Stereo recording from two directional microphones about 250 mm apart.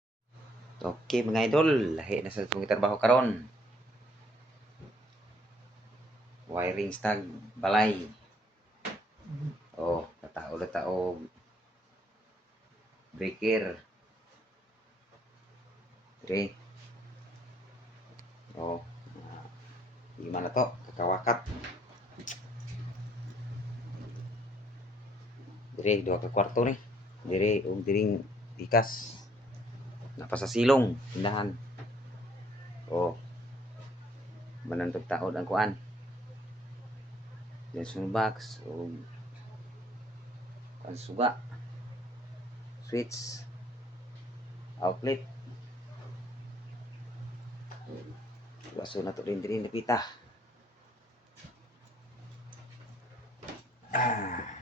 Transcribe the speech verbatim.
Oke mga idol, lahi na sa itong trabaho karon. Wiring stag balay. Oh, katao na tao breaker. Dire. Oh, gimana to? Kakawakat. Dire dua ka kwarto ni. Dire og diring pikas. Napa sa silong, tindahan. Oh. Manantog taod ang kuan. Junction box o kuan suga. Switch. Outlet. Waso na to rin din napita. Ah.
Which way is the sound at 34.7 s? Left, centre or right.
Centre.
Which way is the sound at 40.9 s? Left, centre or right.
Right.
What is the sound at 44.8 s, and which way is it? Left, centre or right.
Speech, centre.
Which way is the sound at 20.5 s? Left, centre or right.
Left.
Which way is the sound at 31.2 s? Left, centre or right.
Centre.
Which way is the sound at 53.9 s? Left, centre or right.
Left.